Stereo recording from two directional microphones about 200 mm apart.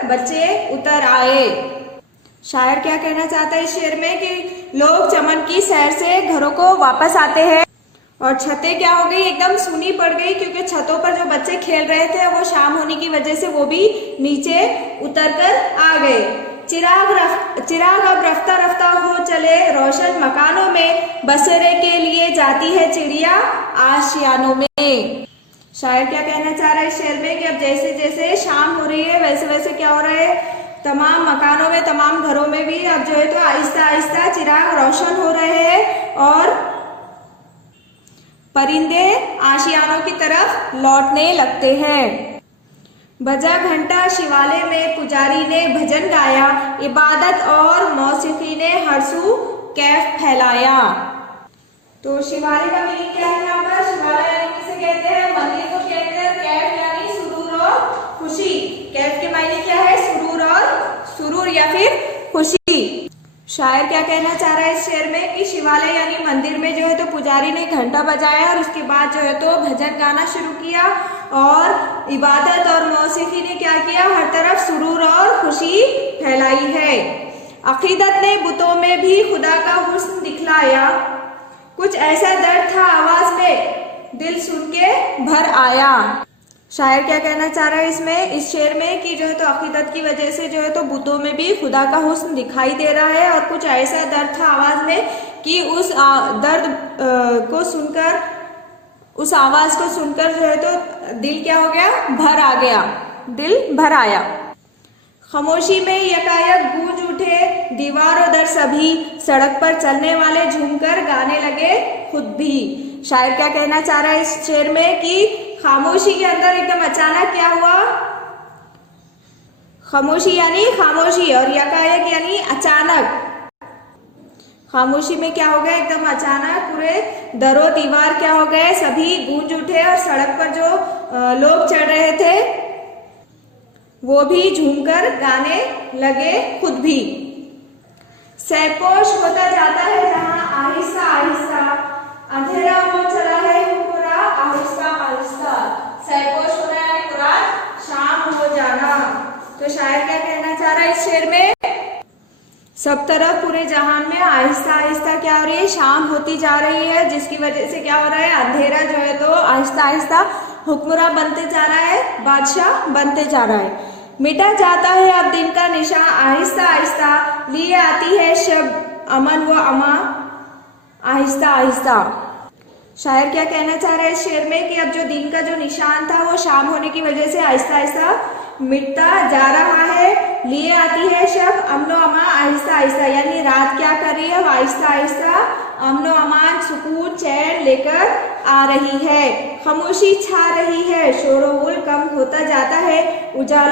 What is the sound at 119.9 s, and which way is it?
A woman's voice, 25° left (ahead or behind).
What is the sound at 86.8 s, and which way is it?
A woman's voice, 15° left (ahead or behind).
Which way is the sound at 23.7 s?
40° left (ahead or behind).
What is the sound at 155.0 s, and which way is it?
A woman's voice, 35° left (ahead or behind).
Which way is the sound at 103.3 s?
10° left (ahead or behind).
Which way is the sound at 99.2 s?
30° left (ahead or behind).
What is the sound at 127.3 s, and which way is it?
A woman's voice, 35° left (ahead or behind).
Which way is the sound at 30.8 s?
40° left (ahead or behind).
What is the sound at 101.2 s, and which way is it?
A woman's voice, 35° left (ahead or behind).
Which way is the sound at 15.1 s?
35° left (ahead or behind).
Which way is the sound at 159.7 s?
15° left (ahead or behind).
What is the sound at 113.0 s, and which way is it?
A woman's voice, 20° left (ahead or behind).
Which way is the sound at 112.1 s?
40° left (ahead or behind).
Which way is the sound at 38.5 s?
30° left (ahead or behind).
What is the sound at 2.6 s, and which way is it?
A woman's voice, 25° left (ahead or behind).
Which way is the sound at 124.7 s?
25° left (ahead or behind).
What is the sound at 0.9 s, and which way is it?
A woman's voice, 35° left (ahead or behind).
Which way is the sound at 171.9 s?
15° left (ahead or behind).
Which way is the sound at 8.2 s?
30° left (ahead or behind).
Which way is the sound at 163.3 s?
20° left (ahead or behind).